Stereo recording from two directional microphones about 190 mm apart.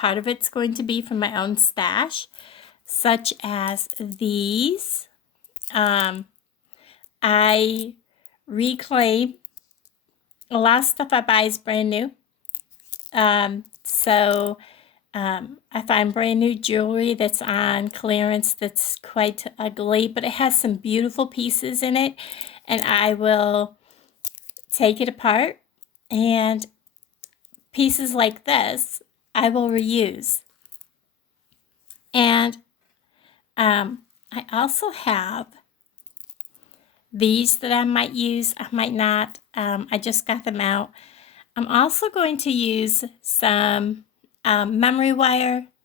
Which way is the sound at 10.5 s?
30° left (ahead or behind).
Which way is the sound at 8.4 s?
30° left (ahead or behind).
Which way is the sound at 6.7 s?
30° left (ahead or behind).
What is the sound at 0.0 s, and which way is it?
Speech, 30° left (ahead or behind).